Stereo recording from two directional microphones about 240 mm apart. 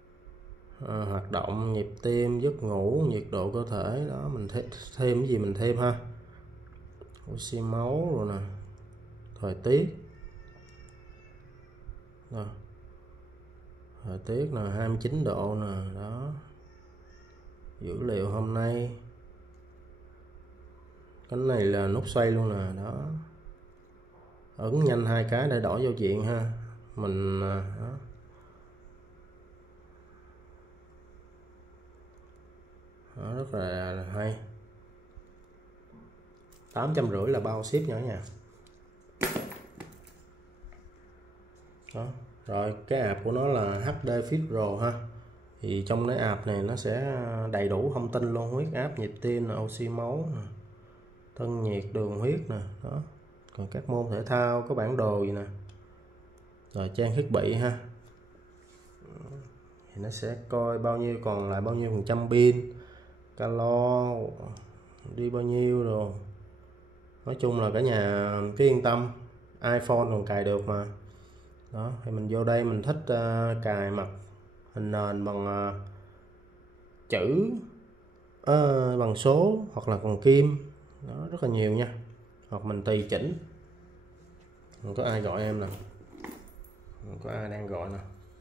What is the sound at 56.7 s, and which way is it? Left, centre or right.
Speech, right.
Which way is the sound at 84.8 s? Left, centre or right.
Right.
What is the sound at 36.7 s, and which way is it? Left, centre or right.
Speech, centre.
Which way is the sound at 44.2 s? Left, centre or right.
Centre.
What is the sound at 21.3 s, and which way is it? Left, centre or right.
Speech, centre.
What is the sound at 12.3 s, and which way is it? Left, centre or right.
A man's voice, centre.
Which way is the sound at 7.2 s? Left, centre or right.
Centre.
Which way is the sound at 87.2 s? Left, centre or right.
Centre.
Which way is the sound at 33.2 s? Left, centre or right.
Centre.